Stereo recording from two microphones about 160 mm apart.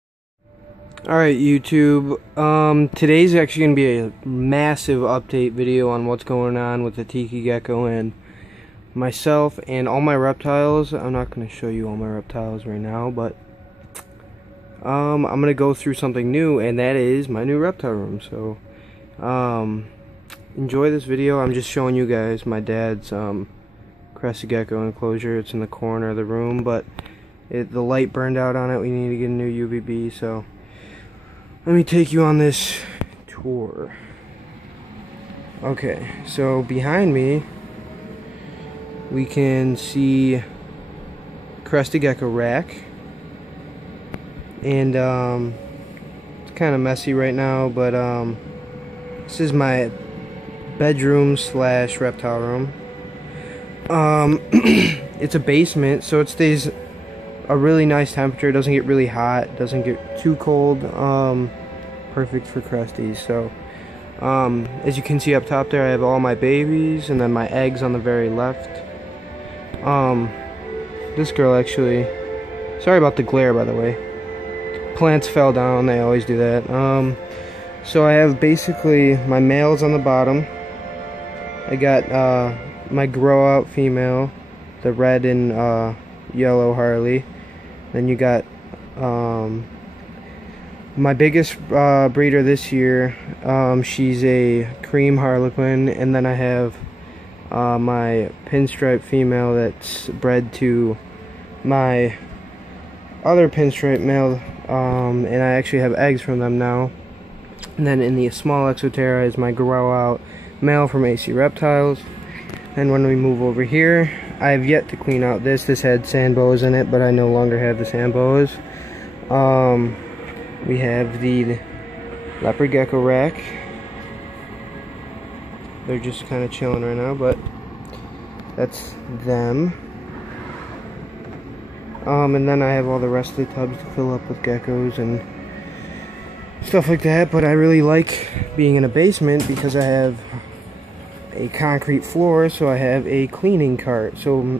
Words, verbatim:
Alright YouTube, um, today's actually going to be a massive update video on what's going on with the Tiki Gecko and myself and all my reptiles. I'm not going to show you all my reptiles right now, but um, I'm going to go through something new, and that is my new reptile room. So um, enjoy this video. I'm just showing you guys my dad's um, crested gecko enclosure. It's in the corner of the room, but it, the light burned out on it. We need to get a new U V B, so let me take you on this tour. Okay, so behind me we can see crested gecko rack, and um, it's kind of messy right now, but um, this is my bedroom slash reptile room. Um, it's a basement, so it stays a really nice temperature. It doesn't get really hot, doesn't get too cold. Um, perfect for cresties. So um, as you can see up top there, I have all my babies and then my eggs on the very left. Um, this girl actually, sorry about the glare by the way, plants fell down, they always do that. Um, so I have basically my males on the bottom. I got uh, my grow out female, the red and uh, yellow Harley. Then you got um, my biggest uh, breeder this year. Um, she's a cream Harlequin, and then I have uh, my pinstripe female that's bred to my other pinstripe male, um, and I actually have eggs from them now. And then in the small Exoterra is my grow out male from A C Reptiles. And when we move over here, I have yet to clean out this. This had sand boas in it, but I no longer have the sand boas. Um, we have the leopard gecko rack. They're just kind of chilling right now, but that's them. Um, and then I have all the rest of the tubs to fill up with geckos and stuff like that. But I really like being in a basement because I have a concrete floor, so I have a cleaning cart. So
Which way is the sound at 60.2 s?
25° right (ahead or behind).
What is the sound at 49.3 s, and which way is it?
Speech, 5° left (ahead or behind).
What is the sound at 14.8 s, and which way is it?
Speech, centre (ahead or behind).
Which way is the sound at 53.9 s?
5° right (ahead or behind).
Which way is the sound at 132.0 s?
10° left (ahead or behind).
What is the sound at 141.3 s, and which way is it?
Speech, 20° right (ahead or behind).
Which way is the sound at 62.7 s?
15° right (ahead or behind).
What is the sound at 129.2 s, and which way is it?
Speech, 20° left (ahead or behind).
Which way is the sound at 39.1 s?
Centre (ahead or behind).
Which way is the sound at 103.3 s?
Centre (ahead or behind).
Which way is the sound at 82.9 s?
5° left (ahead or behind).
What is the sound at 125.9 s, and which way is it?
Speech, centre (ahead or behind).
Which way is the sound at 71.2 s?
5° left (ahead or behind).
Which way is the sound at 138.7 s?
25° right (ahead or behind).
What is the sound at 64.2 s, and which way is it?
Speech, centre (ahead or behind).